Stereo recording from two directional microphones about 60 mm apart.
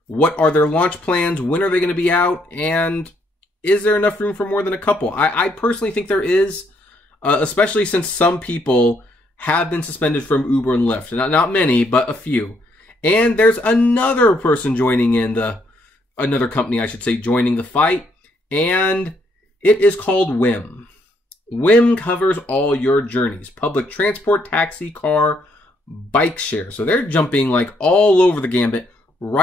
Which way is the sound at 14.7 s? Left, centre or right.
Left.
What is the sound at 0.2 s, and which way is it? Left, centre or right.
Speech, left.